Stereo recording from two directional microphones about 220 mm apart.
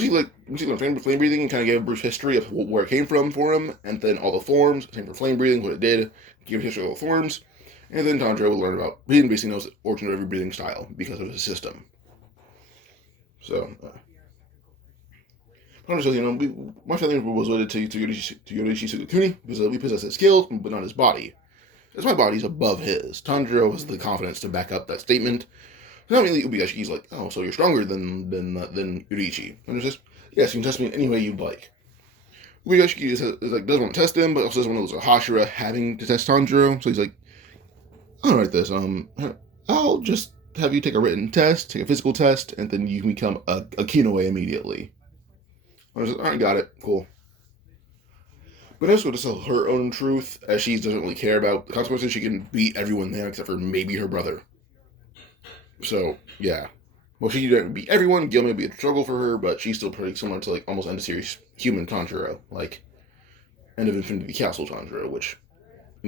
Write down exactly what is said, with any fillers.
like we see like flame, flame breathing and kind of gave Bruce history of where it came from for him, and then all the forms. Same for flame breathing, what it did, gave history of all the forms, and then Tanjiro would learn about. He basically knows the origin of every breathing style because of his system. So, uh, honestly, you know, we, my family was related to to Yoruichi, to Yoruichi Sugakuni because uh, we possess his skills, but not his body. As my body's above his. Tanjiro has the confidence to back up that statement. Not really, Ubigashiki, like, oh, so you're stronger than than uh, than Yoruichi. And just, yes, you can test me any way you'd like. Ubigashiki is, is like doesn't want to test him, but also doesn't want to lose a Hashira having to test Tanjiro. So he's like, I'll write this. Um, I'll just have you take a written test, take a physical test, and then you can become a, a Kinoue immediately. I was like, alright, got it, cool. But also to tell her own truth, as she doesn't really care about the consequences. She can beat everyone there except for maybe her brother. So, yeah. Well, she didn't beat everyone. Gil may be a struggle for her, but she's still pretty similar to, like, almost end-of-series human Tanjiro. Like, end of Infinity Castle Tanjiro, which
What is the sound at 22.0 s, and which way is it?
Speech, 35° right (ahead or behind).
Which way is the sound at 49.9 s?
35° right (ahead or behind).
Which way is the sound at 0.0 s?
35° right (ahead or behind).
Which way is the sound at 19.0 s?
30° right (ahead or behind).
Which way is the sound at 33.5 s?
35° right (ahead or behind).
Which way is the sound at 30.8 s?
40° right (ahead or behind).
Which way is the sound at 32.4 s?
35° right (ahead or behind).